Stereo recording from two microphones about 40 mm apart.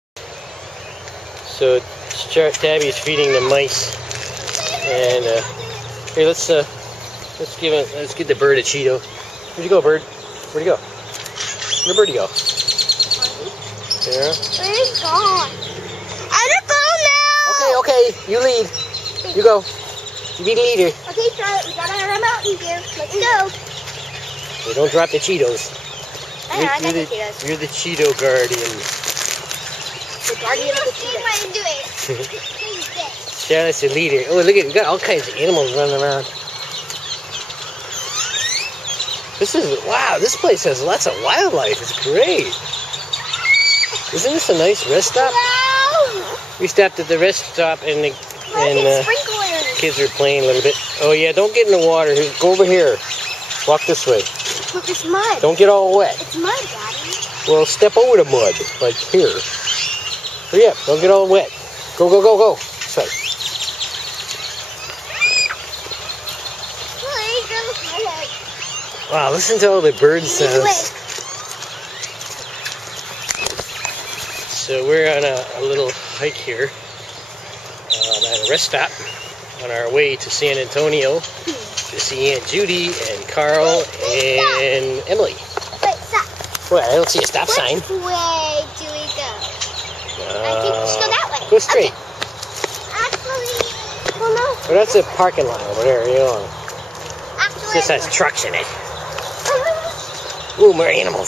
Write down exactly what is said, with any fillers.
So Tabby is feeding the mice, and uh, here let's uh, let's give it let's give the bird a Cheeto. Where'd you go, bird? Where'd you go? Where'd the bird go? Yeah. Where's gone? I don't go now. Okay, okay, you lead. You go. You be the leader. Okay, Charlotte, we gotta have a mountain here. Let's go. Hey, don't drop the Cheetos. I know, you're, I got you're the, the Cheetos. You're the Cheeto guardian. The guardian of the Cheetos. What I'm doing. Charlotte's the leader. Oh, look at we got all kinds of animals running around. This is wow. This place has lots of wildlife. It's great. Isn't this a nice rest stop? Wow. We stopped at the rest stop and the and uh, kids are playing a little bit. Oh yeah, don't get in the water. Go over here. Walk this way. Look, it's mud. Don't get all wet. It's mud, Daddy. Well, step over the mud, like here. Hurry up. Don't get all wet. Go, go, go, go. This way. Wow, listen to all the bird sounds. So we're on a, a little hike here um, at a rest stop on our way to San Antonio to see Aunt Judy and Carl and Emily. Wait, stop. Well, I don't see a stop Which sign. Which way do we go? Uh, I think we should go that way. Go straight. Okay. Actually, well, no. Well, that's a parking lot over there. You know. Actually, this has trucks in it. Ooh, more animals.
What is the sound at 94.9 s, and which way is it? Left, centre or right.
Speech, centre.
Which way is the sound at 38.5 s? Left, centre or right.
Left.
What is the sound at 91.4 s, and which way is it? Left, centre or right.
Clip-clop, centre.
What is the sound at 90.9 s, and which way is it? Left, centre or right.
Music, left.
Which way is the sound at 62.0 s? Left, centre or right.
Centre.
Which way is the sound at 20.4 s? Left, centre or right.
Centre.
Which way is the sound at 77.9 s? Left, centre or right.
Centre.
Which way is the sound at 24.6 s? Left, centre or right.
Centre.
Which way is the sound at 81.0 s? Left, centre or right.
Centre.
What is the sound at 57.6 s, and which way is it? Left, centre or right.
Speech, centre.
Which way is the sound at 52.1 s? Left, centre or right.
Centre.